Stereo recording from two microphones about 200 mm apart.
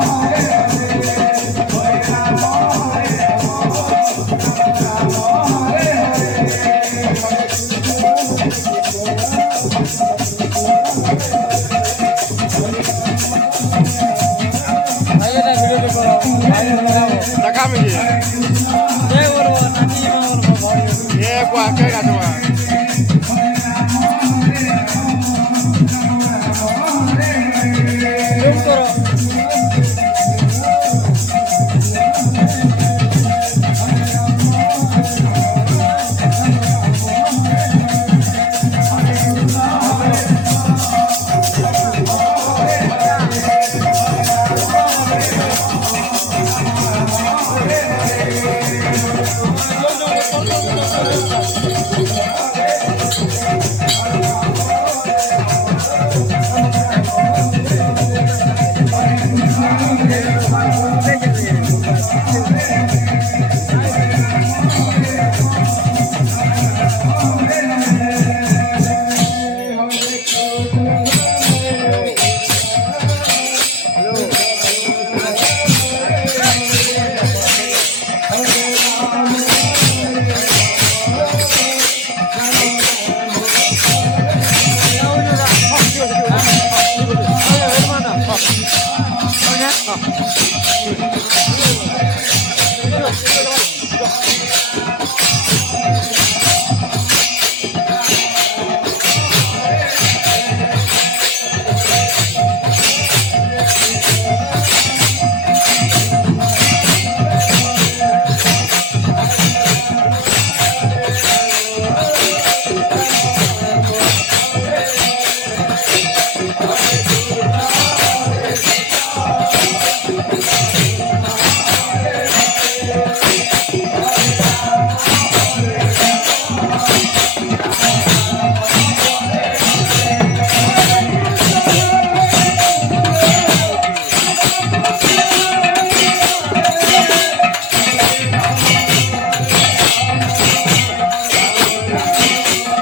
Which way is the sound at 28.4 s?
50° left (ahead or behind).